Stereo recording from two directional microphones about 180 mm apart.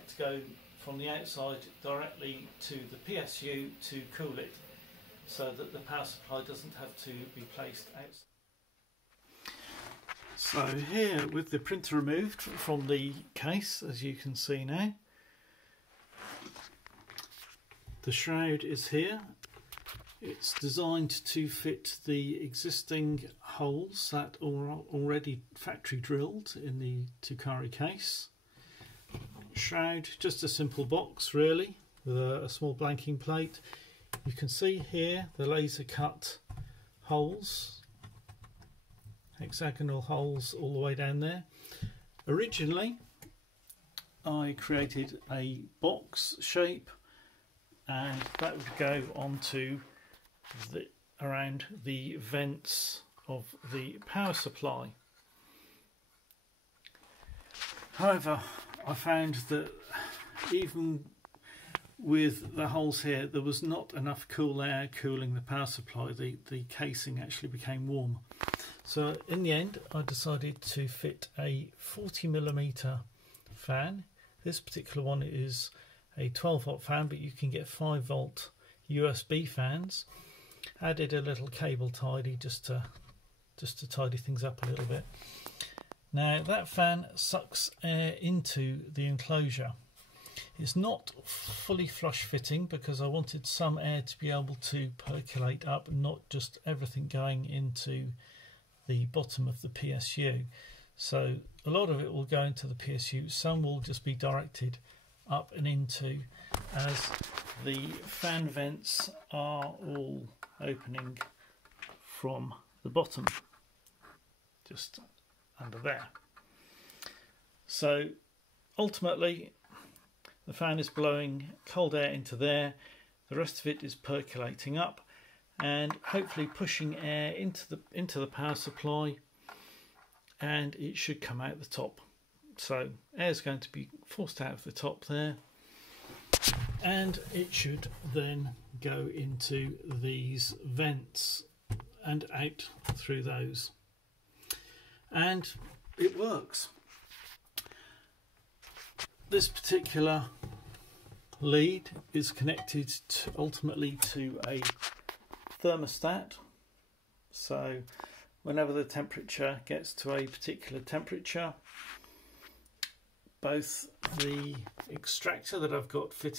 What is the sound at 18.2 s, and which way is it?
Speech, 10° left (ahead or behind).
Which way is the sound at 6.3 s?
15° left (ahead or behind).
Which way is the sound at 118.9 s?
Centre (ahead or behind).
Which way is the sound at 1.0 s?
15° left (ahead or behind).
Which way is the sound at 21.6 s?
15° left (ahead or behind).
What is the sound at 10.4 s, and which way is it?
Speech, 10° left (ahead or behind).